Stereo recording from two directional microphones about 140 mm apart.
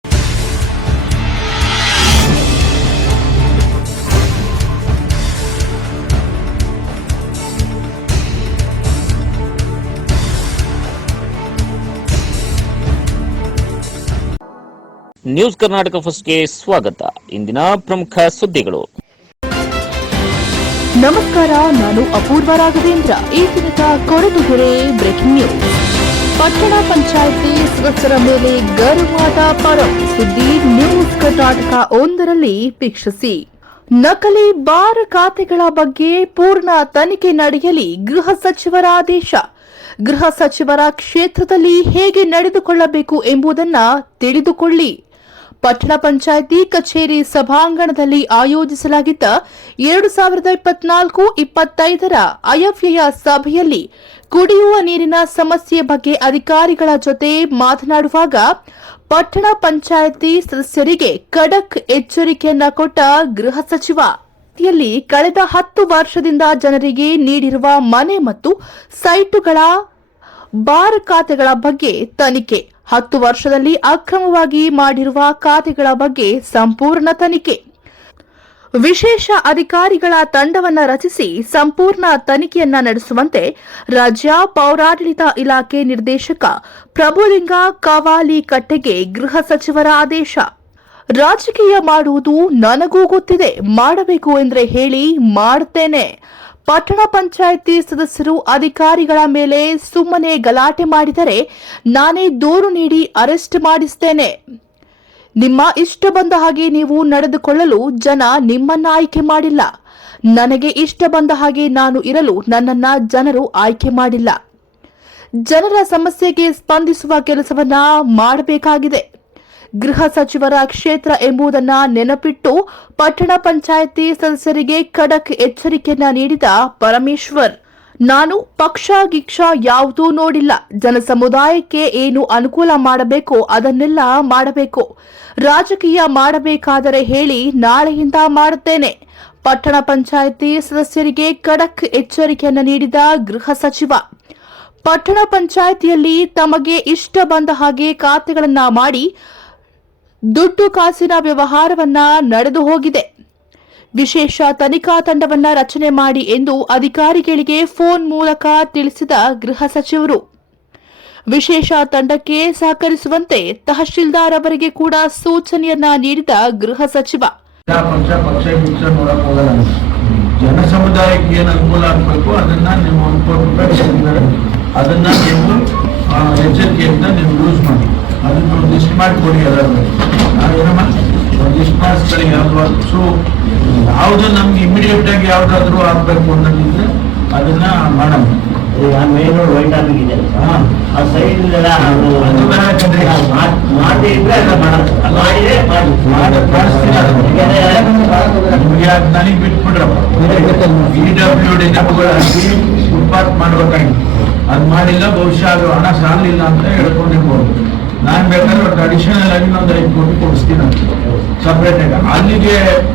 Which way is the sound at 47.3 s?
25° left (ahead or behind).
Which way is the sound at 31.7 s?
20° left (ahead or behind).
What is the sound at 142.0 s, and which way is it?
A woman's voice, 20° left (ahead or behind).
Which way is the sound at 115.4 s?
20° left (ahead or behind).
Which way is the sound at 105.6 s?
25° left (ahead or behind).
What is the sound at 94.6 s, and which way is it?
A woman's voice, 20° left (ahead or behind).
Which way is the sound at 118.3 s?
30° left (ahead or behind).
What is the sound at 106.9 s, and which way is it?
A woman's voice, 15° left (ahead or behind).